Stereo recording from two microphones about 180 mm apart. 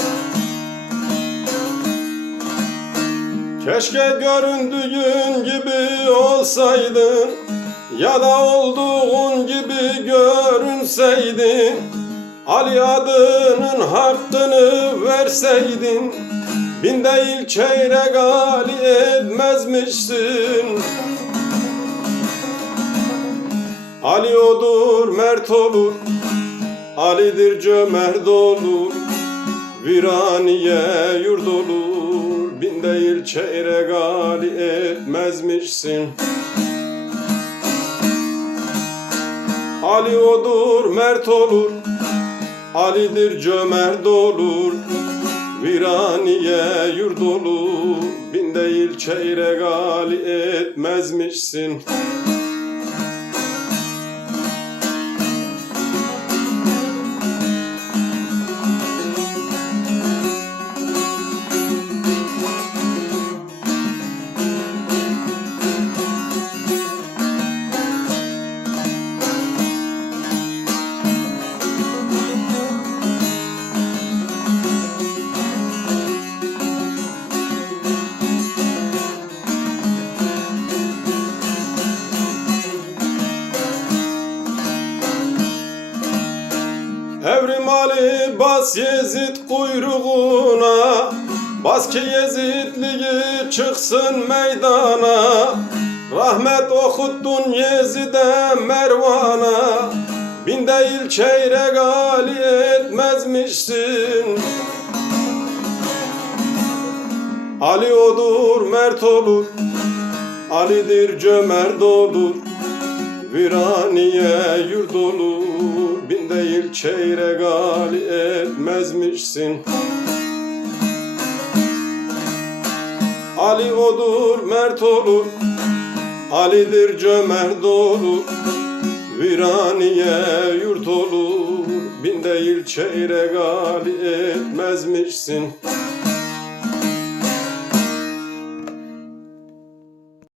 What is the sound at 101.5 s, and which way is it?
Chant, 15° right (ahead or behind).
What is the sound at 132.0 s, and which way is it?
Music, 10° right (ahead or behind).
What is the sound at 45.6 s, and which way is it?
Music, 10° right (ahead or behind).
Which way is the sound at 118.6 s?
15° right (ahead or behind).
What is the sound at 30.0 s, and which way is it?
Music, 15° right (ahead or behind).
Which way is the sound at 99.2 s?
15° right (ahead or behind).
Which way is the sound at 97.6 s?
40° left (ahead or behind).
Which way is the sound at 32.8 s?
10° right (ahead or behind).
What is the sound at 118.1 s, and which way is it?
Carnatic music, 15° right (ahead or behind).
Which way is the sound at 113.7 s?
10° right (ahead or behind).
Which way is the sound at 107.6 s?
15° right (ahead or behind).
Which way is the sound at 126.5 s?
10° right (ahead or behind).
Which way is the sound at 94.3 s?
40° left (ahead or behind).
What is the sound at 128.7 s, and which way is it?
Music, 15° left (ahead or behind).